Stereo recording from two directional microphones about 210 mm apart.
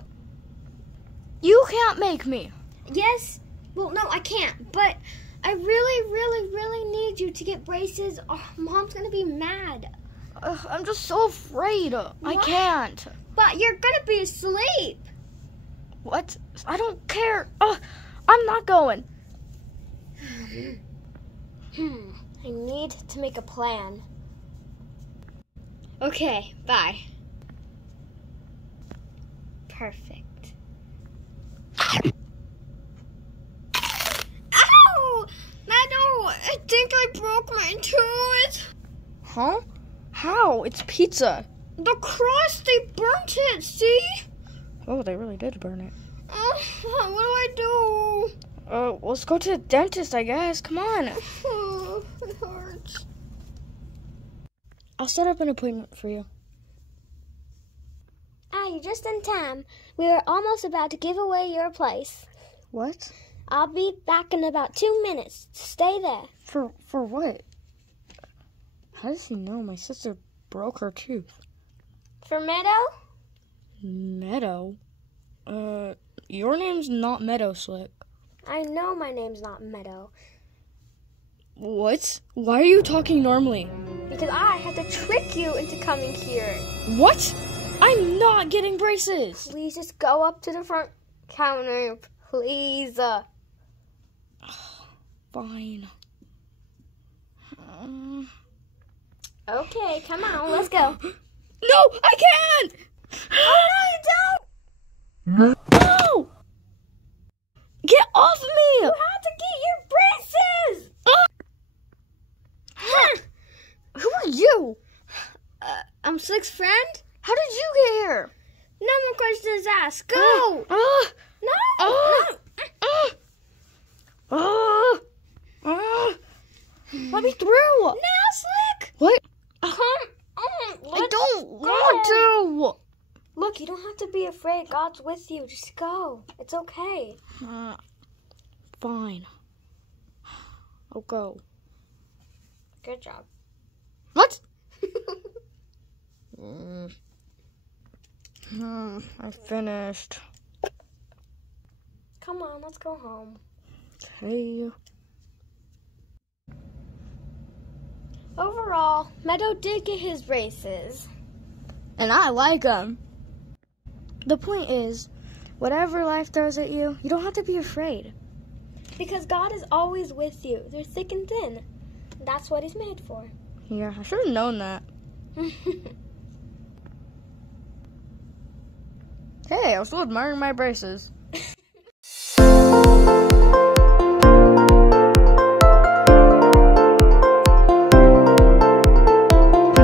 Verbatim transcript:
You can't make me. Yes. Well, no, I can't. But I really, really, really need you to get braces or Mom's going to be mad. Uh, I'm just so afraid. What? I can't. But you're going to be asleep. What? I don't care. Uh, I'm not going. Hmm. I need to make a plan. Okay, bye. Perfect. Ow! Nano, I think I broke my tooth. Huh? How? It's pizza. The crust, they burnt it, see? Oh, they really did burn it. Uh, what do I do? Uh, let's go to the dentist, I guess. Come on. Oh, it hurts. I'll set up an appointment for you. Ah, you're just in time. We were almost about to give away your place. What? I'll be back in about two minutes. Stay there. For for what? How does he know my sister broke her tooth? For Meadow? Meadow? Uh, your name's not Meadow, Slick. I know my name's not Meadow. What? Why are you talking normally? Because I had to trick you into coming here. What? I'm not getting braces. Please just go up to the front counter, please. Uh. Fine. Um. Okay, come on, let's go. No, I can't! Oh, no, you don't! No! Get off me! You have to get your braces! Uh. Who are you? Uh, I'm Slick's friend. How did you get here? No more questions asked. Go! Uh, uh, no! Uh, no! Uh, uh, uh, let me through! Now, Slick! What? Come on! I don't go. want to! Look, you don't have to be afraid. God's with you. Just go. It's okay. Uh, fine. I'll go. Good job. What? mm. Hmm, I finished. Come on, let's go home. Okay. Overall, Meadow did get his braces. And I like them. The point is, whatever life throws at you, you don't have to be afraid. Because God is always with you. They're thick and thin. That's what he's made for. Yeah, I should have known that. Hey, I was still admiring my braces.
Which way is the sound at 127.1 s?
20° left (ahead or behind).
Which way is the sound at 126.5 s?
35° right (ahead or behind).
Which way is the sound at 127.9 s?
35° right (ahead or behind).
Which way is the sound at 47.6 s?
35° right (ahead or behind).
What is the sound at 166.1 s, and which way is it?
A woman's voice, 15° right (ahead or behind).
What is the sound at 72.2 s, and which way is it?
Speech, 25° left (ahead or behind).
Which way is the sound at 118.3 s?
35° right (ahead or behind).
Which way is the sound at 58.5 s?
20° left (ahead or behind).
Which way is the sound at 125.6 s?
20° left (ahead or behind).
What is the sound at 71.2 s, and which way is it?
Speech, 25° right (ahead or behind).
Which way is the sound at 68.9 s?
15° right (ahead or behind).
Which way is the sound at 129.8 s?
20° left (ahead or behind).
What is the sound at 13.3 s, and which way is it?
A woman's voice, 40° right (ahead or behind).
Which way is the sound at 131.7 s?
15° right (ahead or behind).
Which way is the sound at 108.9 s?
20° left (ahead or behind).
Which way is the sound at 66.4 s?
10° right (ahead or behind).